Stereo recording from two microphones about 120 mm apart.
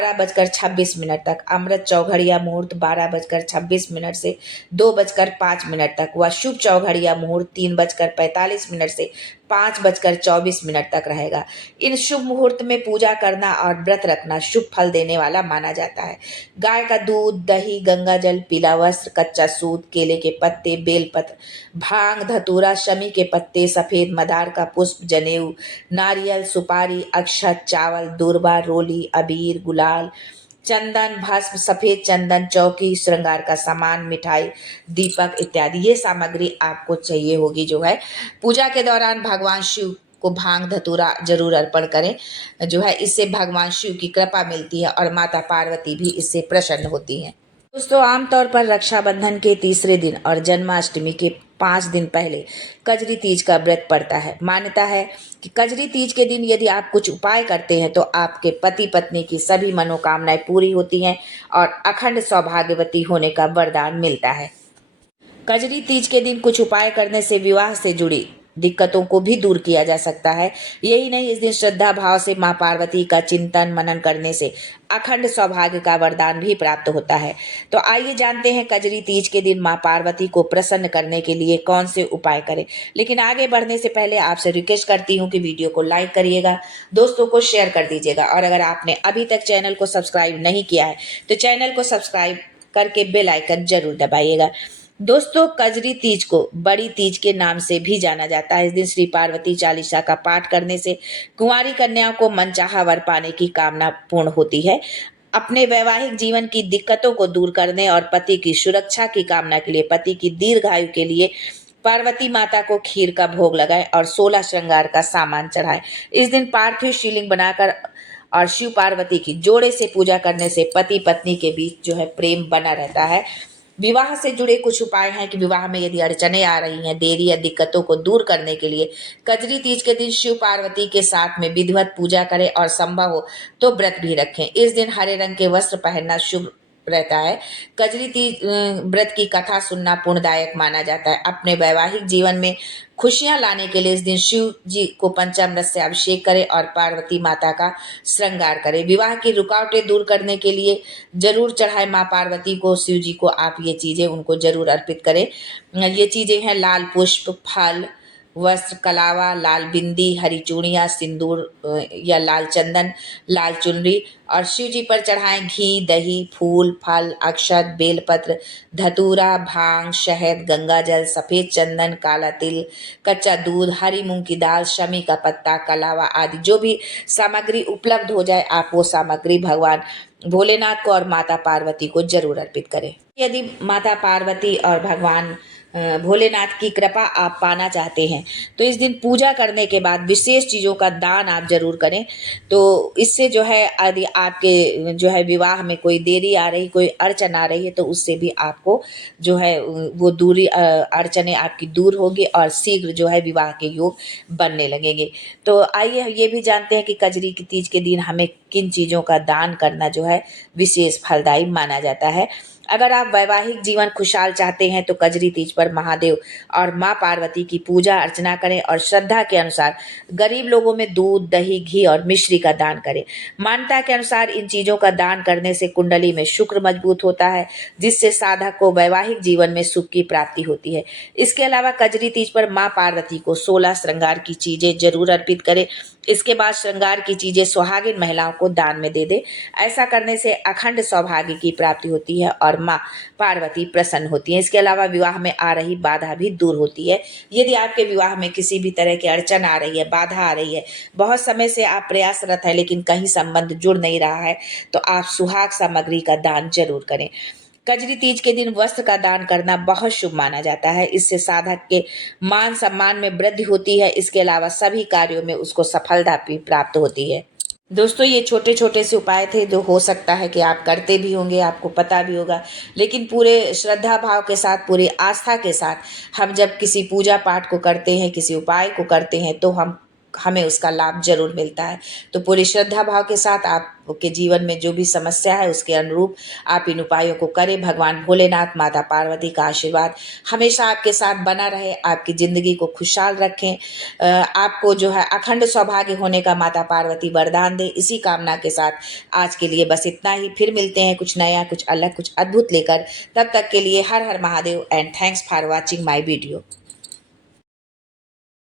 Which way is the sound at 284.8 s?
55° right (ahead or behind).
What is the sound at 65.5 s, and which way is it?
Speech, 35° right (ahead or behind).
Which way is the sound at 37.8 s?
30° right (ahead or behind).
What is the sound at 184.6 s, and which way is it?
A woman's voice, 75° right (ahead or behind).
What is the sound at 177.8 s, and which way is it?
A woman's voice, 40° right (ahead or behind).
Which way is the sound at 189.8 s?
40° right (ahead or behind).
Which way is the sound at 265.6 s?
30° right (ahead or behind).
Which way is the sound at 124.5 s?
65° right (ahead or behind).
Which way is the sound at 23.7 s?
40° right (ahead or behind).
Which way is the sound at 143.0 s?
45° right (ahead or behind).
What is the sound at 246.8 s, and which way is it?
A woman's voice, 50° right (ahead or behind).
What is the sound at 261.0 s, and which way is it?
Speech, 40° right (ahead or behind).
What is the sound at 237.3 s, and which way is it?
Speech, 40° right (ahead or behind).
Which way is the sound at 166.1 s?
40° right (ahead or behind).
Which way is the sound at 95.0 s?
30° right (ahead or behind).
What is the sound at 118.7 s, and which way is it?
Speech, 30° right (ahead or behind).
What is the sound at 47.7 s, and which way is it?
Speech, 30° right (ahead or behind).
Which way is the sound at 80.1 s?
25° right (ahead or behind).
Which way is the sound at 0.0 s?
45° right (ahead or behind).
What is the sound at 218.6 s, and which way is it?
A woman's voice, 30° right (ahead or behind).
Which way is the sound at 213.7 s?
30° right (ahead or behind).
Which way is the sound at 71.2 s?
30° right (ahead or behind).